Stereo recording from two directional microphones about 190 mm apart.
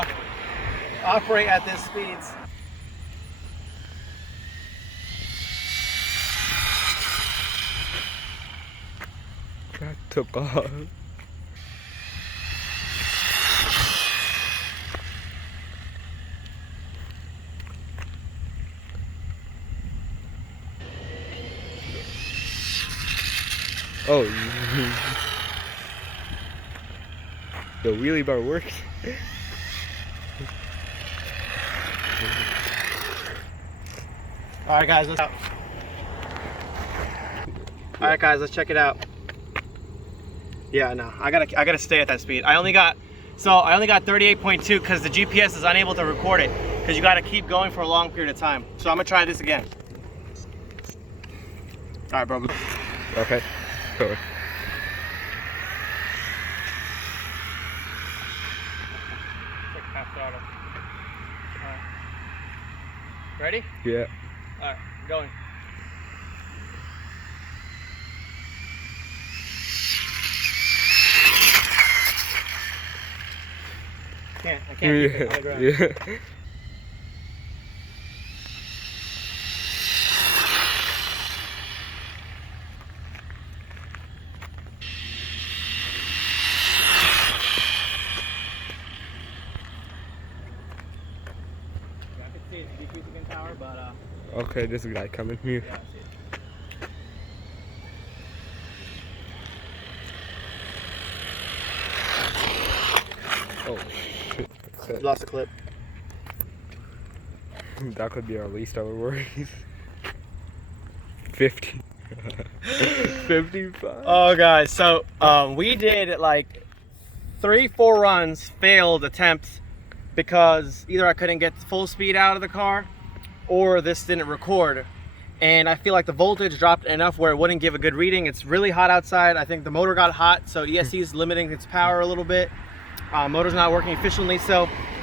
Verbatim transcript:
operate at these speeds. That took off. Oh, the wheelie bar works. All right, guys, let's out. All right, guys, let's check it out. Yeah, no, I gotta, I gotta stay at that speed. I only got, so I only got thirty-eight point two because the G P S is unable to record it because you gotta keep going for a long period of time. So I'm gonna try this again. All right, bro. Okay. Cool. Half throttle. All right. Ready? Yeah. All right, going. Can't, I can't yeah. keep it on the ground. Yeah. I can see it decreasing in power, but uh. Okay, this guy coming here. Yeah, I see it. Oh shit. Okay. Lost the clip. That could be our least of our worries. fifty. fifty-five. Oh guys, so um, we did like three, four runs, failed attempts because either I couldn't get full speed out of the car or this didn't record. And I feel like the voltage dropped enough where it wouldn't give a good reading. It's really hot outside. I think the motor got hot, so E S C is limiting its power a little bit. Uh, motor's not working efficiently, so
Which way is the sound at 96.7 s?
30° right (ahead or behind).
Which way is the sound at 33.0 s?
15° left (ahead or behind).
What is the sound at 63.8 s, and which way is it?
Speech, 10° left (ahead or behind).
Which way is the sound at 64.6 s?
60° left (ahead or behind).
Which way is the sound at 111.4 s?
10° left (ahead or behind).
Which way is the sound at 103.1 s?
15° left (ahead or behind).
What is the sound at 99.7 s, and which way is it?
Vehicle, 5° left (ahead or behind).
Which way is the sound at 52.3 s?
Centre (ahead or behind).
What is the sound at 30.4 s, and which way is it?
Vehicle, 10° left (ahead or behind).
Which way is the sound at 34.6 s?
20° right (ahead or behind).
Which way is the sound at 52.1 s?
20° left (ahead or behind).